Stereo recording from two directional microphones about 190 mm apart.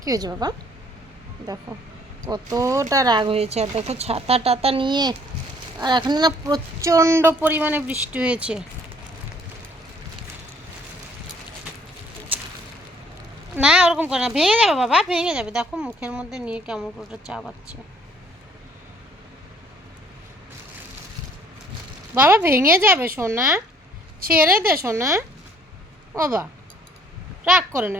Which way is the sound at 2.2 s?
15° right (ahead or behind).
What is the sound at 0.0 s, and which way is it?
A woman's voice, 20° right (ahead or behind).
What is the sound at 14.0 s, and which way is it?
Speech, 5° right (ahead or behind).